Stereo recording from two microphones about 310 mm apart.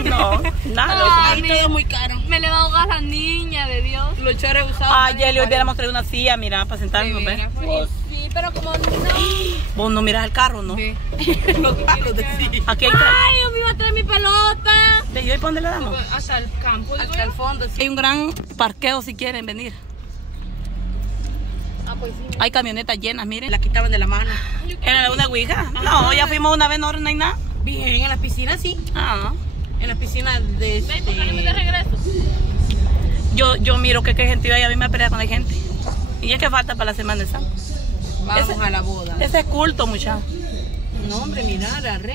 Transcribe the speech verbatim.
No, nada. Ay, todo muy caro. Me le va a ahogar a la niña, de Dios. Los chores usados. Ayer le hubiéramos traído una silla, mira, para sentarnos, ¿ves? Pues sí, pero como no. Vos no miras el carro, ¿no? Sí. Los palos de sí. Aquí hay. Ay, yo me iba a traer mi pelota. ¿De yo y para dónde le damos? Hasta el campo. Hasta el fondo. Sí. Hay un gran parqueo si quieren venir. Ah, pues sí. Hay camionetas llenas, miren. La quitaban de la mano. ¿Era una ouija? No, ya fuimos una vez, no, no hay nada. Bien, en la piscina sí. Ah. En la piscina de... Este... ¿Por qué no me de regreso? Yo, yo miro que qué gente hay, a mí me pelea cuando hay gente. Y es que falta para la Semana de Santa. Vamos ese, a la boda. Ese es culto, muchachos. No, hombre, mira, la red.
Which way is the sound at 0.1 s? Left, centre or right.
Centre.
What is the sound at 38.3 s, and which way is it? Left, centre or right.
Speech, centre.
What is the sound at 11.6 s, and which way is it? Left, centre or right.
Speech, centre.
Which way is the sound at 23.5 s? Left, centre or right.
Centre.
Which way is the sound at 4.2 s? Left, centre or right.
Centre.